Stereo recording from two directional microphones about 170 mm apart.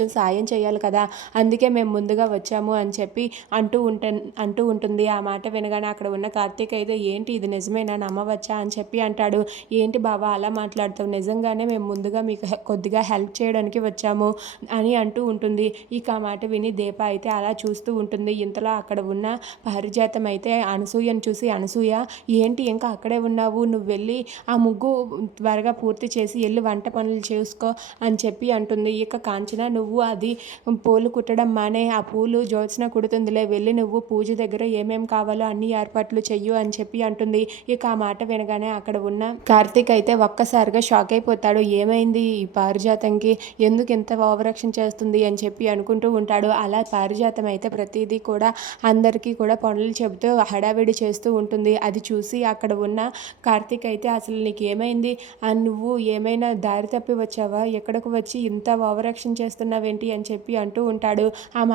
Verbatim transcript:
సాయం చేయాలి కదా, అందుకే మేము ముందుగా వచ్చాము అని చెప్పి అంటూ ఉంట అంటూ ఉంటుంది. ఆ మాట వినగానే అక్కడ ఉన్న కార్తీక్ అయితే ఏంటి ఇది నిజమేనా, నమ్మవచ్చా అని చెప్పి అంటాడు. ఏంటి బావా అలా మాట్లాడుతావు, నిజంగానే మేము ముందుగా మీకు కొద్దిగా హెల్ప్ చేయడానికి వచ్చాము అని అంటూ ఉంటుంది. ఇక ఆ మాట విని దీప అయితే అలా చూస్తూ ఉంటుంది. ఇంతలో అక్కడ ఉన్న పారిజాతం అయితే అనసూయను చూసి, అనసూయ ఏంటి ఇంకా అక్కడే ఉన్నావు, నువ్వు వెళ్ళి ఆ ముగ్గు త్వరగా పూర్తి చేసి వెళ్ళి వంట పనులు చేసుకో అని చెప్పి అంటుంది. ఇక కాంచన నువ్వు అది పూలు కుట్టడం మానే, ఆ పూలు జ్యోత్స్న కుడుతుందిలే, వెళ్ళి నువ్వు పూజ దగ్గర ఏమేం కావాలో అన్ని ఏర్పాట్లు చెయ్యు అని చెప్పి అంటుంది. ఇక ఆ మాట వినగానే అక్కడ ఉన్న కార్తీక్ అయితే ఒక్కసారిగా షాక్ అయిపోతాడు. ఏమైంది ఈ పారిజాతంకి, ఎందుకు ఇంత ఓవరాక్షన్ చేస్తుంది అని చెప్పి అనుకుంటూ ఉంటాడు. అలా పారిజాతం అయితే ప్రతిదీ కూడా అందరికీ కూడా పనులు చెబుతూ హడావిడి చేస్తూ ఉంటుంది. అది చూసి అక్కడ ఉన్న కార్తీక్ అయితే అసలు నీకు ఏమైంది, నువ్వు ఏమైనా దారి తప్పి వచ్చావా, ఎక్కడికి వచ్చి ఇంత ఓవరాక్షన్ చేస్తున్నావేంటి అని చెప్పి అంటూ ఉంటాడు. ఆ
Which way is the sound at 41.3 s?
45° right (ahead or behind).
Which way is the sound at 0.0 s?
45° right (ahead or behind).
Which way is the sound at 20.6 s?
40° right (ahead or behind).